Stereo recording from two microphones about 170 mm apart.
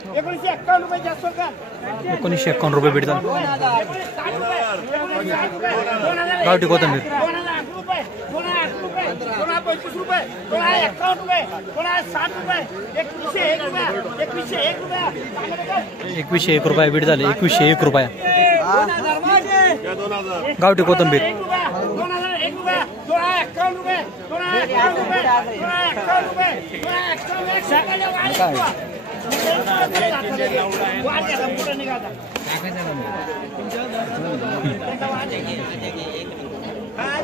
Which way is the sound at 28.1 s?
20° left (ahead or behind).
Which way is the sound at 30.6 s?
35° right (ahead or behind).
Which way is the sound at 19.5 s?
75° left (ahead or behind).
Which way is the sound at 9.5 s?
20° left (ahead or behind).